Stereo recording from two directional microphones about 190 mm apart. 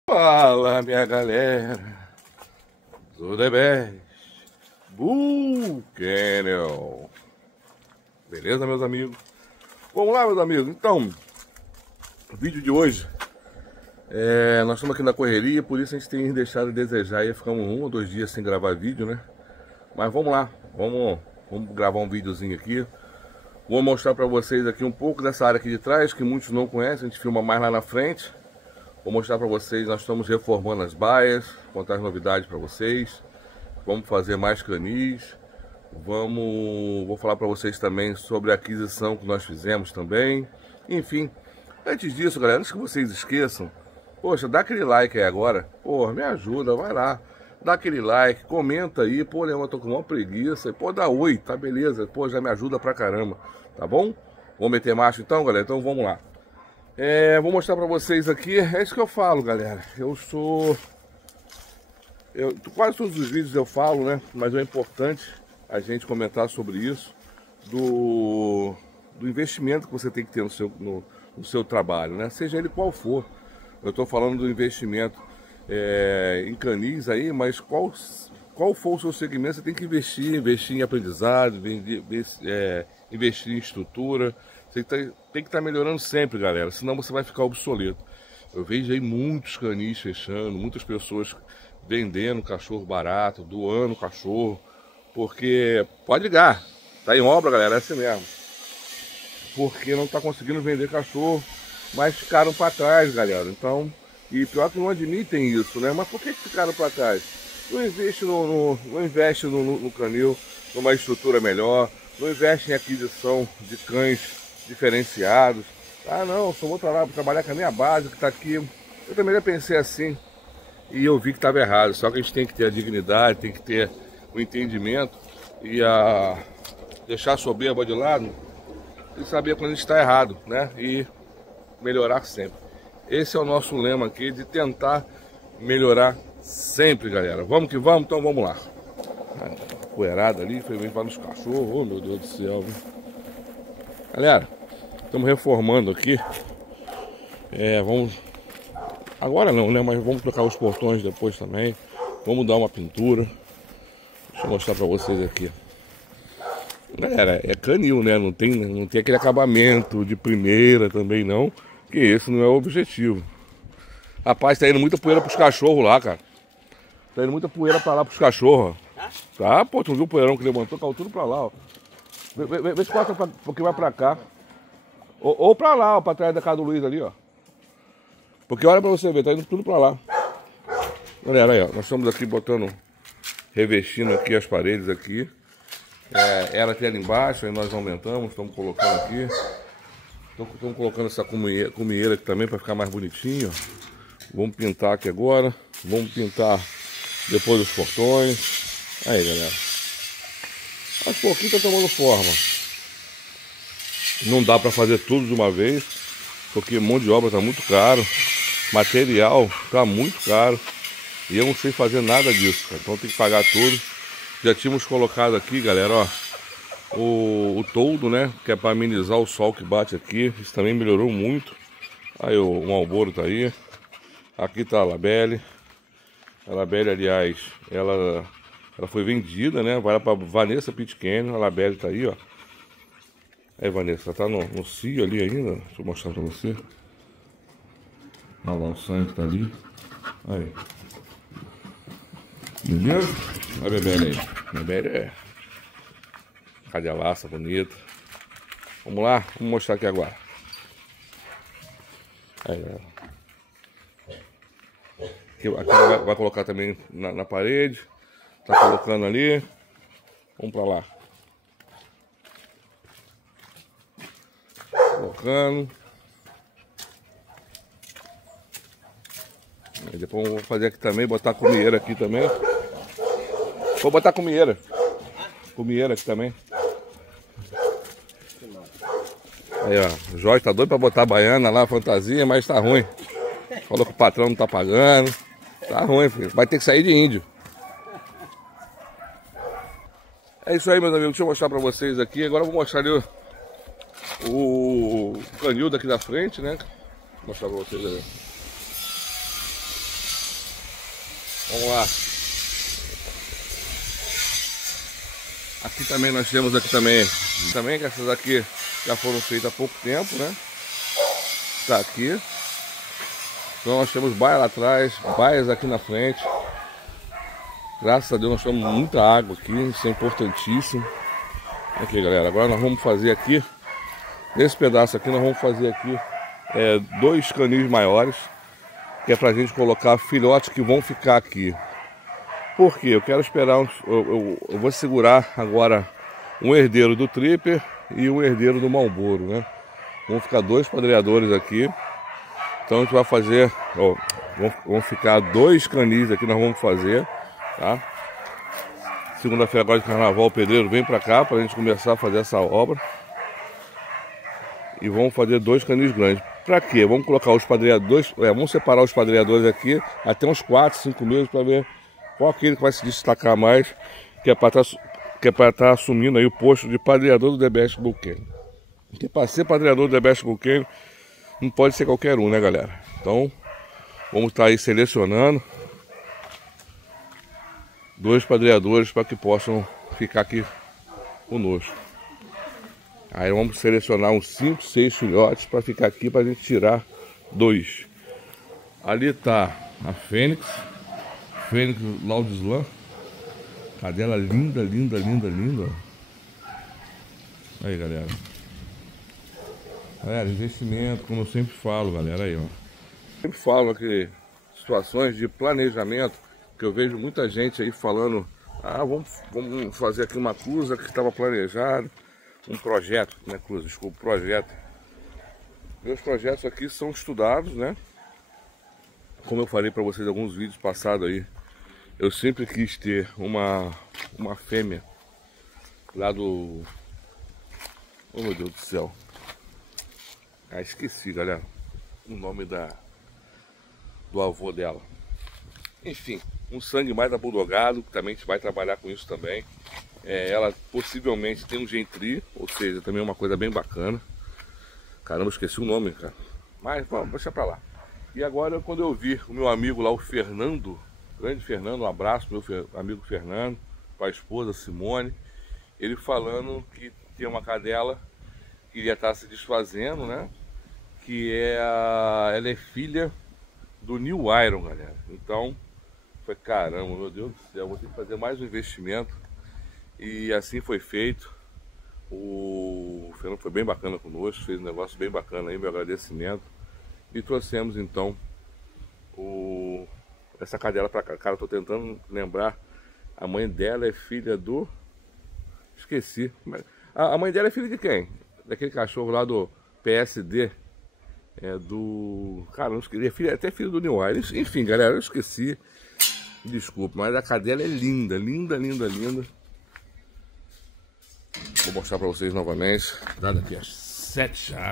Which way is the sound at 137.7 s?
10° left (ahead or behind).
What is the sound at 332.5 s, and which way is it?
A man's voice, 15° left (ahead or behind).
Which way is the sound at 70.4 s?
20° left (ahead or behind).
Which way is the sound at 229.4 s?
5° left (ahead or behind).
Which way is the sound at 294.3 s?
15° left (ahead or behind).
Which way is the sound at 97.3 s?
5° left (ahead or behind).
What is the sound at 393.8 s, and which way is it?
Speech, 5° left (ahead or behind).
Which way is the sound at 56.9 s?
10° left (ahead or behind).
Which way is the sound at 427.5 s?
5° right (ahead or behind).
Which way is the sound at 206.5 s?
5° right (ahead or behind).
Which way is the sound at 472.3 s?
10° left (ahead or behind).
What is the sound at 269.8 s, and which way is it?
Pigeon, 20° left (ahead or behind).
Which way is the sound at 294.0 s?
5° right (ahead or behind).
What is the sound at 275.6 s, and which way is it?
Speech, 10° right (ahead or behind).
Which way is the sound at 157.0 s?
35° left (ahead or behind).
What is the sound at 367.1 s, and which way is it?
Speech, 15° right (ahead or behind).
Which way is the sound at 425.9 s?
5° left (ahead or behind).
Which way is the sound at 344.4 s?
15° left (ahead or behind).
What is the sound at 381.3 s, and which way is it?
Speech, 5° left (ahead or behind).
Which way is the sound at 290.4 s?
15° left (ahead or behind).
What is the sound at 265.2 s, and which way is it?
Speech, 20° left (ahead or behind).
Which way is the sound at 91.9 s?
5° left (ahead or behind).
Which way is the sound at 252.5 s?
25° left (ahead or behind).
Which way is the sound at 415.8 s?
15° left (ahead or behind).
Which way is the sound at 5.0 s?
10° left (ahead or behind).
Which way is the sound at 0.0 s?
15° left (ahead or behind).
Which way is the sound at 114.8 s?
5° left (ahead or behind).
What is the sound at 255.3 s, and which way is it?
Bow-wow, 15° left (ahead or behind).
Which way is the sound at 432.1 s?
10° left (ahead or behind).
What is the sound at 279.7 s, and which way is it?
Speech, 15° left (ahead or behind).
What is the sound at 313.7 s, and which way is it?
Speech, 20° left (ahead or behind).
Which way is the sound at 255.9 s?
15° left (ahead or behind).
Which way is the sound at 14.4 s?
25° left (ahead or behind).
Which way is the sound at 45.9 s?
20° left (ahead or behind).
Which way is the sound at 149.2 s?
30° left (ahead or behind).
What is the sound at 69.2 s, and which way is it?
Speech, 15° left (ahead or behind).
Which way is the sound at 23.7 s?
25° left (ahead or behind).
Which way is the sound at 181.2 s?
30° left (ahead or behind).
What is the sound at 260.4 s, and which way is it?
Speech, 40° left (ahead or behind).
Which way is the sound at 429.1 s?
Centre (ahead or behind).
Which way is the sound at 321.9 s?
25° left (ahead or behind).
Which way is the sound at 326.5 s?
10° left (ahead or behind).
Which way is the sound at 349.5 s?
5° left (ahead or behind).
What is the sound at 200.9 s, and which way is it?
Rub, 55° left (ahead or behind).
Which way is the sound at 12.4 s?
10° left (ahead or behind).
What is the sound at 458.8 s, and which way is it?
Speech, 5° left (ahead or behind).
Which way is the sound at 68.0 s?
20° left (ahead or behind).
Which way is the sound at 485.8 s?
10° left (ahead or behind).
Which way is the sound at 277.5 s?
50° right (ahead or behind).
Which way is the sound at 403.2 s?
25° left (ahead or behind).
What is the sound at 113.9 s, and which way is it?
Speech, 10° left (ahead or behind).